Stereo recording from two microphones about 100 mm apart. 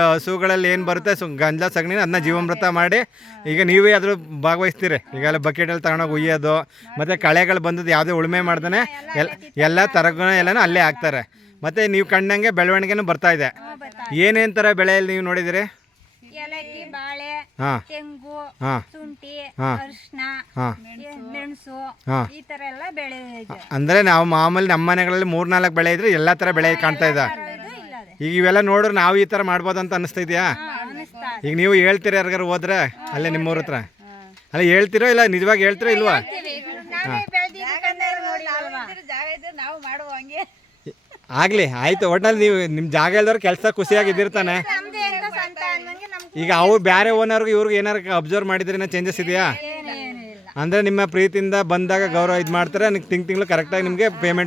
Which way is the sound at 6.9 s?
20° right (ahead or behind).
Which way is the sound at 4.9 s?
10° right (ahead or behind).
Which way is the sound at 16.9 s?
5° right (ahead or behind).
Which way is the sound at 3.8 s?
15° right (ahead or behind).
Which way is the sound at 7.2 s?
5° right (ahead or behind).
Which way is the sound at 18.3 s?
Centre (ahead or behind).